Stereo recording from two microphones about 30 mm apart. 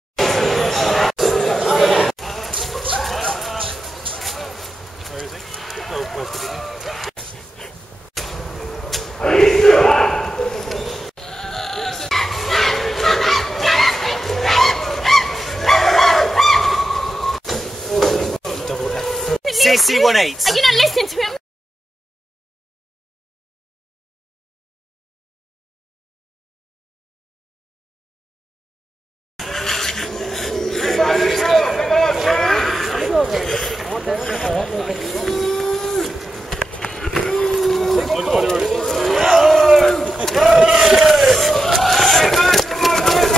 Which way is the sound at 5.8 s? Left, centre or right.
Centre.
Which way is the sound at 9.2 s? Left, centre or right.
Centre.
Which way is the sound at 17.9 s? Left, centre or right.
Centre.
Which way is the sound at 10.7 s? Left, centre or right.
Centre.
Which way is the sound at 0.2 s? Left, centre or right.
Centre.